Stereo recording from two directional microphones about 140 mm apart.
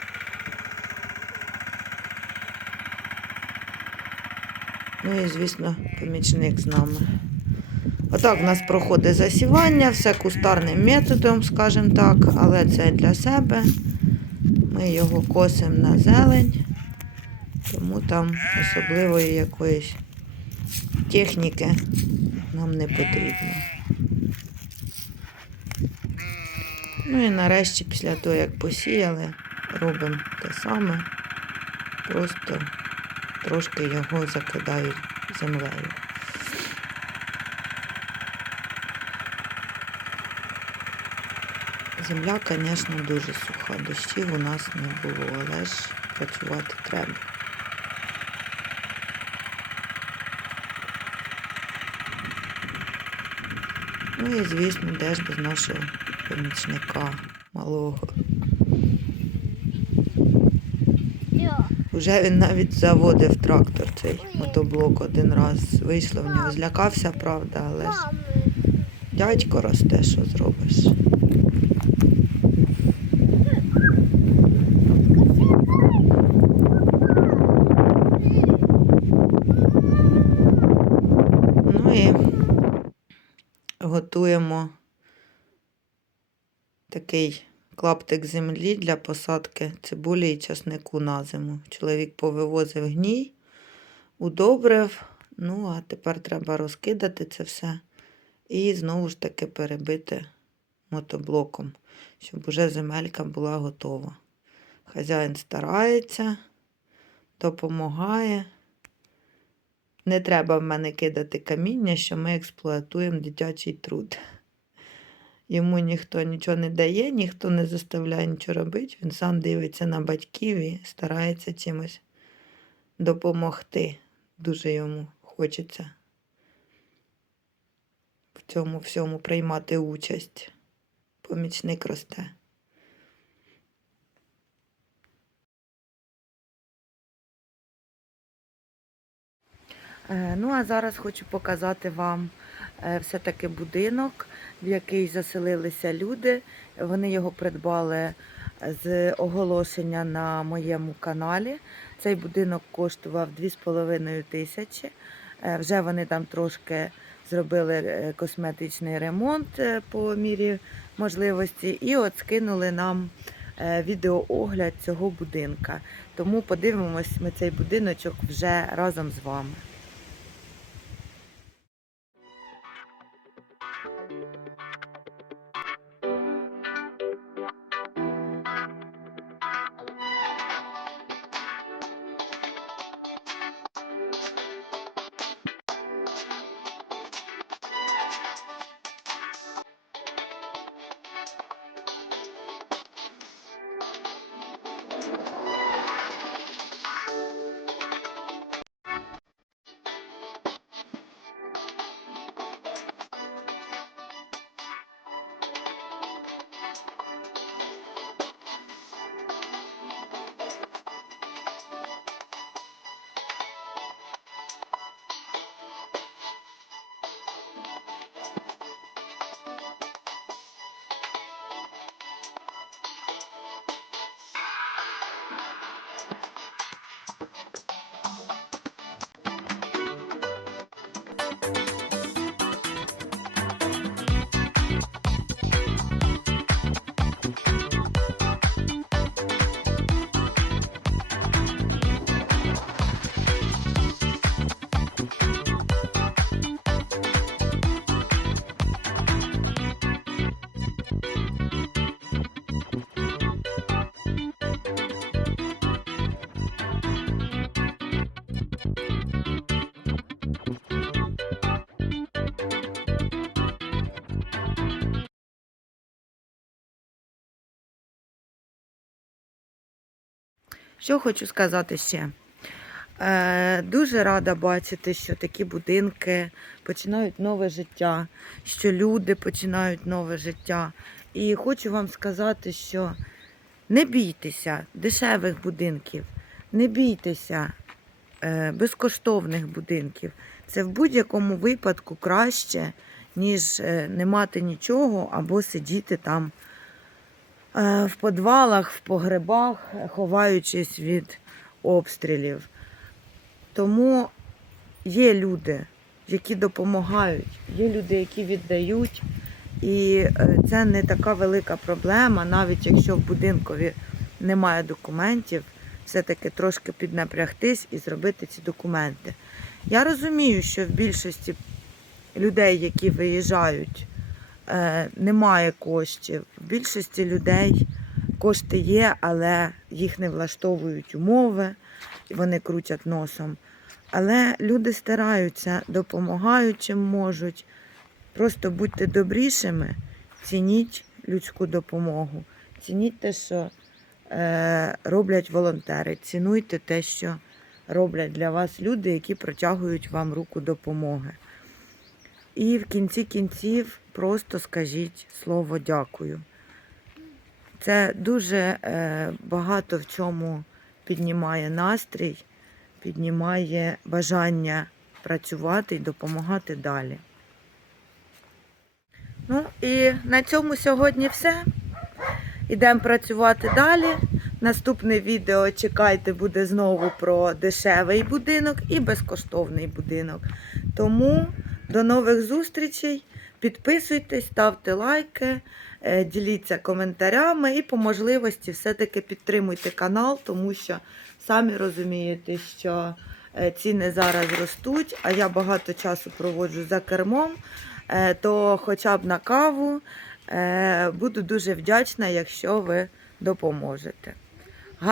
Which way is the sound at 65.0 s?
25° right (ahead or behind).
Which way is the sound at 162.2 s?
15° right (ahead or behind).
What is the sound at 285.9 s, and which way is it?
Speech, 15° right (ahead or behind).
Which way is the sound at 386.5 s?
20° right (ahead or behind).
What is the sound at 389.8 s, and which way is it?
Speech, 45° right (ahead or behind).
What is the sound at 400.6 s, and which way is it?
Speech, 40° right (ahead or behind).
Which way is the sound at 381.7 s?
20° right (ahead or behind).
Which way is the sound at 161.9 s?
35° right (ahead or behind).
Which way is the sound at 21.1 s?
25° right (ahead or behind).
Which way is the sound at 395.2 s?
25° right (ahead or behind).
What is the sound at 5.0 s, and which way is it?
Speech, 5° left (ahead or behind).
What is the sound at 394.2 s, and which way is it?
Speech, 5° left (ahead or behind).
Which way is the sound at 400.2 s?
15° right (ahead or behind).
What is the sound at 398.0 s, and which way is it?
Speech, 45° right (ahead or behind).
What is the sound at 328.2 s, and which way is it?
Speech, 30° right (ahead or behind).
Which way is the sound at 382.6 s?
45° right (ahead or behind).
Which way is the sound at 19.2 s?
25° right (ahead or behind).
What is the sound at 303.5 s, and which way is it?
Speech, 25° right (ahead or behind).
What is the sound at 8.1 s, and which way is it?
Speech, 25° right (ahead or behind).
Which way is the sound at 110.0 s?
25° right (ahead or behind).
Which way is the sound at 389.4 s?
20° right (ahead or behind).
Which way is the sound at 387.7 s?
40° right (ahead or behind).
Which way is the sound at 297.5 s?
15° right (ahead or behind).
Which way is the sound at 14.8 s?
25° right (ahead or behind).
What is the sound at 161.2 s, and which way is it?
Speech, 15° right (ahead or behind).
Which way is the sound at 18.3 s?
15° left (ahead or behind).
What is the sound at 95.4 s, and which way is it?
Speech, 20° right (ahead or behind).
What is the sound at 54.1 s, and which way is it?
Speech, 5° right (ahead or behind).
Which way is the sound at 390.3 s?
30° right (ahead or behind).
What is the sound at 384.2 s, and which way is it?
Speech, 40° right (ahead or behind).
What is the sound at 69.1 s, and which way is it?
Speech, 25° right (ahead or behind).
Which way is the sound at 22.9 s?
45° left (ahead or behind).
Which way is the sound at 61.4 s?
25° right (ahead or behind).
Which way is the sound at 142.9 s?
10° right (ahead or behind).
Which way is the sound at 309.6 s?
20° right (ahead or behind).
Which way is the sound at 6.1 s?
25° right (ahead or behind).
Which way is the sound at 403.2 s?
15° right (ahead or behind).